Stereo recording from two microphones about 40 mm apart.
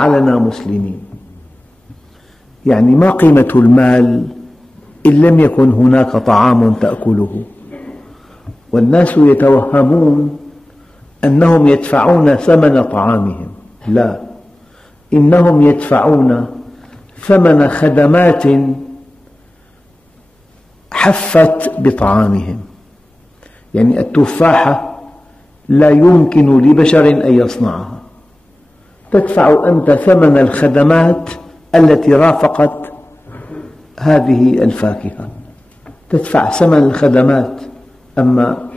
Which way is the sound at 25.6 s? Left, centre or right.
Left.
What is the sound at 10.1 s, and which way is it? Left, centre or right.
A man's voice, centre.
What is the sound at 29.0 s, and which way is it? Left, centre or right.
A man's voice, left.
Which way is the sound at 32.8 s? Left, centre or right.
Left.